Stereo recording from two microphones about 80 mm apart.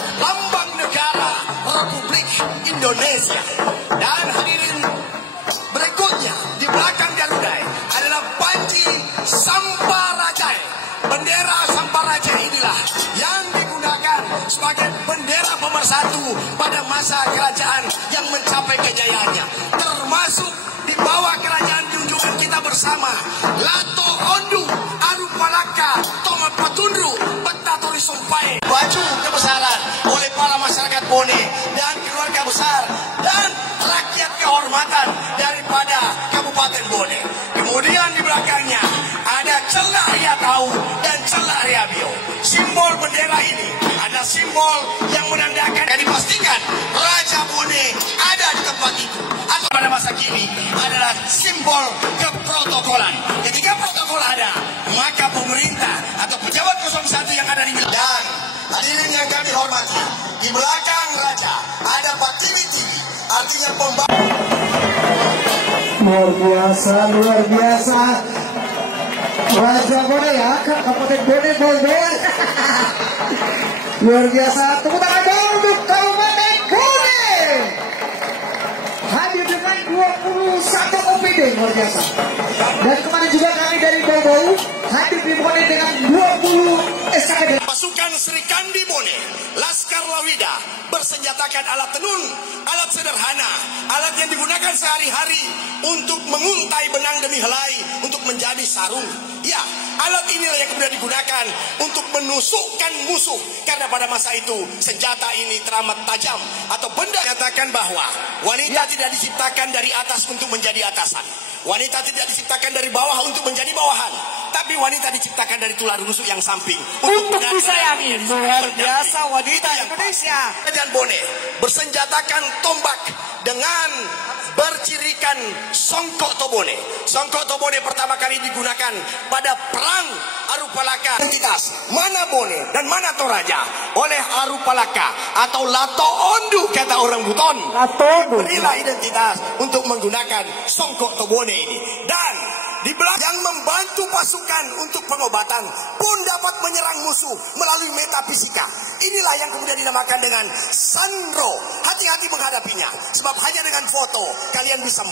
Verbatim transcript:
lambang negara Republik Indonesia. Dan hadirin berikutnya di belakang Garudai adalah Panji Samparajai. Bendera Samparajai inilah yang digunakan sebagai bendera pemersatu pada masa kerajaan yang mencapai kejayaannya, termasuk di bawah kerajaan junjungan kita bersama Lato Ondu Arupalaka Tomat Patundru Betatoli Sumpai. Baju kebesaran oleh para masyarakat Bone dan keluarga besar dan rakyat kehormatan daripada Kabupaten Bone. Kemudian di belakangnya ada Celak Ria Tahu dan Celak Ria Bio. Simbol bendera ini adalah simbol yang menandakan dan dipastikan Raja Bone ada di tempat itu. Atau pada masa kini adalah simbol keprotokolan. Ketika protokol ada, maka pemerintah atau pejabat nol satu yang ada di wilayah. Dan hadirin yang kami hormati, di belakang Raja ada Patini T V, artinya pembantu. Luar biasa, luar biasa. Raja Bone ya, Kabupaten Bone Bogor. Luar biasa, tepuk tangan dong untuk Kabupaten Bone. Hadir dengan dua puluh satu O P D, luar biasa. Dan kemarin juga kami dari Bogor hadir di Bone dengan dua puluh S K D. Pasukan Serikandi Bone, Laskar Lawida, bersenjatakan alat tenun, alat sederhana, alat yang digunakan sehari-hari untuk menguntai benang demi helai untuk menjadi sarung. Ya, alat inilah yang kemudian digunakan untuk menusukkan musuh, karena pada masa itu senjata ini teramat tajam atau benda. Nyatakan bahwa wanita tidak diciptakan dari atas untuk menjadi atasan, wanita tidak diciptakan dari bawah untuk menjadi bawahan, tapi wanita diciptakan dari tulang rusuk yang samping untuk disayangi. Luar biasa wanita Indonesia. Dan Bone bersenjatakan tombak dengan bercirikan Songkok Tobone. Songkok Tobone pertama kali digunakan pada perang Arupalaka. Identitas mana Bone dan mana Toraja oleh Arupalaka atau Lato Ondu kata orang Buton. Berilah identitas untuk menggunakan Songkok Tobone ini. Dan di belakang yang membantu pasukan untuk pengobatan pun dapat menyerang musuh melalui metafisika. Inilah yang kemudian dinamakan dengan Sandro. Hati-hati menghadapinya, sebab hanya dengan foto kalian bisa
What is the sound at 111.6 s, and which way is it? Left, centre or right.
A man's voice, left.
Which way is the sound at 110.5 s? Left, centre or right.
Left.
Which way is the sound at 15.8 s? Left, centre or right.
Left.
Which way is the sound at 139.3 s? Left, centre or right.
Centre.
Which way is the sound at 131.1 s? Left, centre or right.
Left.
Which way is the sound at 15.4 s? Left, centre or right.
Left.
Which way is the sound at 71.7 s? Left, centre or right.
Right.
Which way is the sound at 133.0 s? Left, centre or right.
Left.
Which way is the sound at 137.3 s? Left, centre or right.
Centre.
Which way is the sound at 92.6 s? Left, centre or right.
Left.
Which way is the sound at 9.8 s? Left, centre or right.
Left.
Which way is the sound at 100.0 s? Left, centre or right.
Left.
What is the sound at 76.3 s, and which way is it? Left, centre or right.
Music, right.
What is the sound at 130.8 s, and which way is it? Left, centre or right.
Speech, left.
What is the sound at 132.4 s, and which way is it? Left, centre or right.
Speech, left.